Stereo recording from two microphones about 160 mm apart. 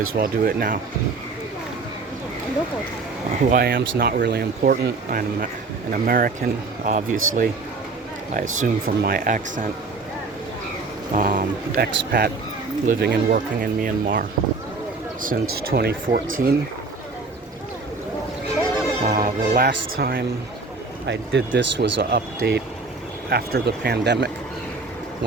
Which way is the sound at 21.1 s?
90° right.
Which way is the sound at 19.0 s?
65° right (ahead or behind).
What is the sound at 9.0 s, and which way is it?
Speech, 60° right (ahead or behind).